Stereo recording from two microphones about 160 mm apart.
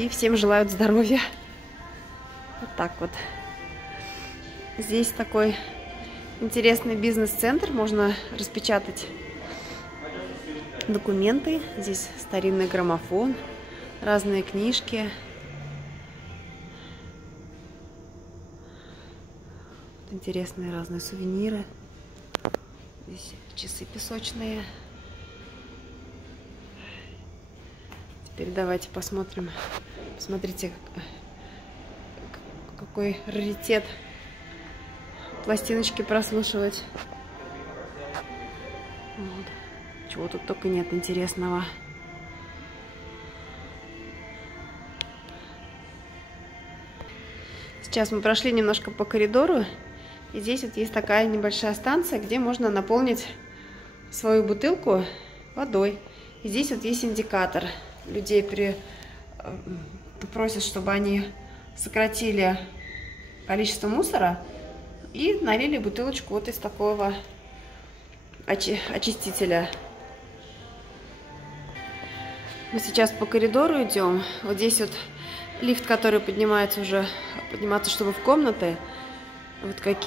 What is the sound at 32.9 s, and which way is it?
A woman's voice, centre (ahead or behind).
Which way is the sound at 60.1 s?
Centre (ahead or behind).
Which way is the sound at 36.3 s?
25° right (ahead or behind).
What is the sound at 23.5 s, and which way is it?
A woman's voice, centre (ahead or behind).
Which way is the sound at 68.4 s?
Centre (ahead or behind).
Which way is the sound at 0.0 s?
Centre (ahead or behind).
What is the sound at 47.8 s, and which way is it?
A woman's voice, centre (ahead or behind).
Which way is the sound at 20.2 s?
10° right (ahead or behind).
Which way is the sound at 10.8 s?
10° right (ahead or behind).